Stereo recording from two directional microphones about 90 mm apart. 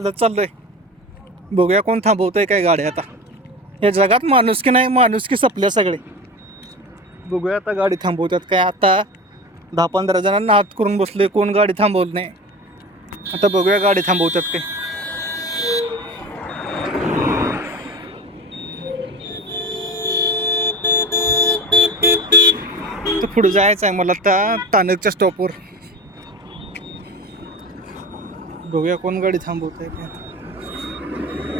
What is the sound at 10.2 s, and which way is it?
Speech, 65° right (ahead or behind).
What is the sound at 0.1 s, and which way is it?
Speech, 90° right.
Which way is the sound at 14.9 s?
15° left (ahead or behind).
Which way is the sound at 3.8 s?
90° right.